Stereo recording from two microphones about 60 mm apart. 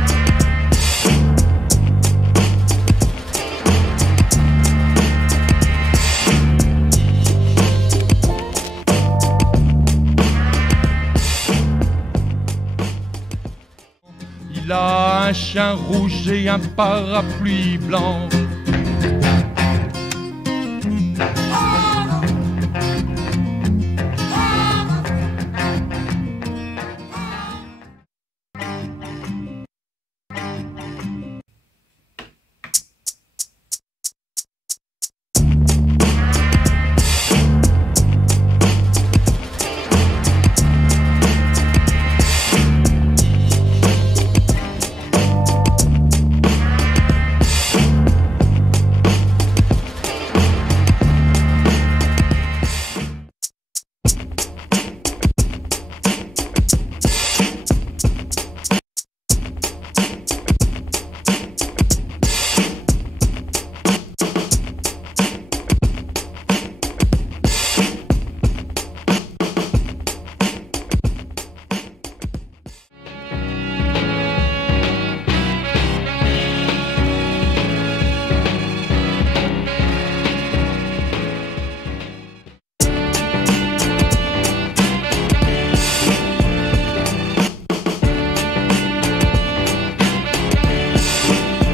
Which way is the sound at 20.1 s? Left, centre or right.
Centre.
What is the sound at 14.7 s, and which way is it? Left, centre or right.
Music, centre.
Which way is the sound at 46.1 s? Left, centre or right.
Centre.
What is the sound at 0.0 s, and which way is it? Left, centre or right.
Music, centre.